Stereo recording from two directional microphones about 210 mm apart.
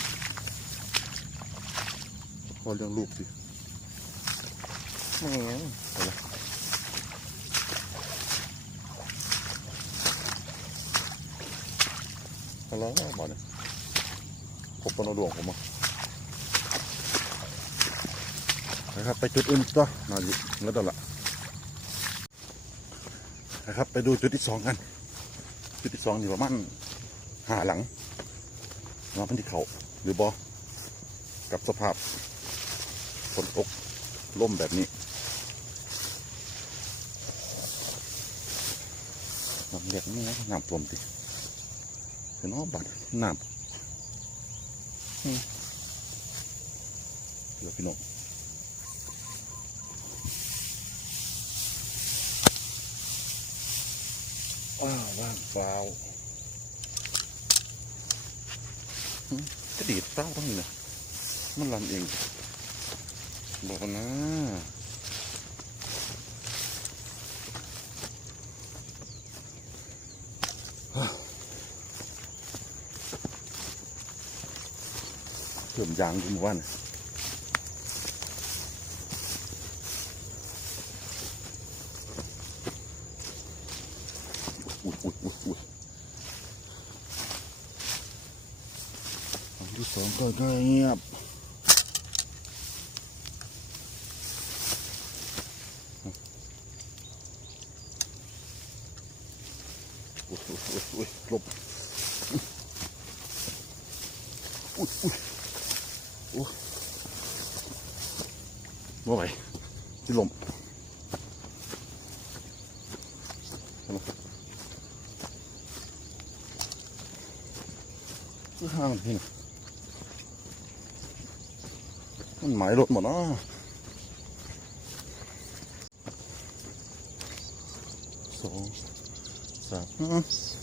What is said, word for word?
พอเรื่องลูกสิแม่งไปละอะไรบอกเนี่ยผมปนเอาดวงผมอ่ะนะครับไปจุดอื่นต่อมาอยู่แล้วต่อละนะครับไปดูจุดที่สองกันจุดที่สองอยู่ประมาณหาหลังมาพันที่เขาหรือบอกัสภาพฝนตกล่มแบบนี้น้ำเล็กนี่นะน้ำท่วมติเห็นน้องบัดน้ำเดี๋ยวพี่น้องว้าวว่างเปล่าจะดีดเต้าทั้งนี้นะมันรันเองบอกนะเพิ่มยางดูว่านะอุ้ยอุ้ยอุ้ยอุ้ยอันที่สองก็เงียบอุ้ยอุ้ยอุ้ยอุ้ยหลบอุ้ยอุ้ยโอ้ว่าไงที่ลมคือห่างที่มันหมายรถหมดนะสองสาม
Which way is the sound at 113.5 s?
15° left (ahead or behind).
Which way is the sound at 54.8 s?
45° left (ahead or behind).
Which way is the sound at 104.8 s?
15° left (ahead or behind).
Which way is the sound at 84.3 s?
5° left (ahead or behind).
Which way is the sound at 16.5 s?
10° left (ahead or behind).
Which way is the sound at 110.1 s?
15° left (ahead or behind).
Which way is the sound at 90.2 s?
35° left (ahead or behind).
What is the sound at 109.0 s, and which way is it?
Speech, 5° left (ahead or behind).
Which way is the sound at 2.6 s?
15° left (ahead or behind).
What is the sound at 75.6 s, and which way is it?
Speech, 15° left (ahead or behind).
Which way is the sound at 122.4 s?
15° left (ahead or behind).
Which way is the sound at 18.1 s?
5° left (ahead or behind).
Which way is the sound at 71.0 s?
15° left (ahead or behind).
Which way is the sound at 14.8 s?
20° left (ahead or behind).